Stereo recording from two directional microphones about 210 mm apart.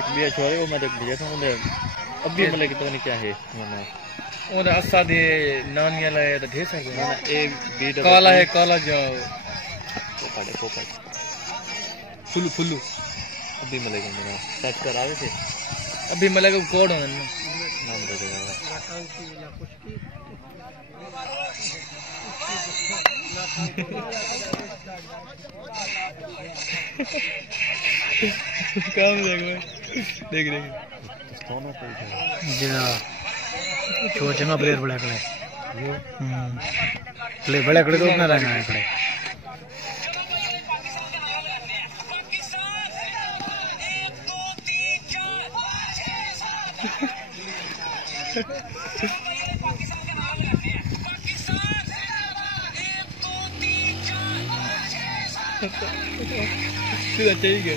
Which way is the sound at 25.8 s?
55° left (ahead or behind).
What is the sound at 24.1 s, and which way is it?
Basketball bounce, 55° left (ahead or behind).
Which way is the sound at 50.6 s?
45° left (ahead or behind).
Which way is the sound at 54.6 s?
55° left (ahead or behind).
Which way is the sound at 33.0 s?
55° left (ahead or behind).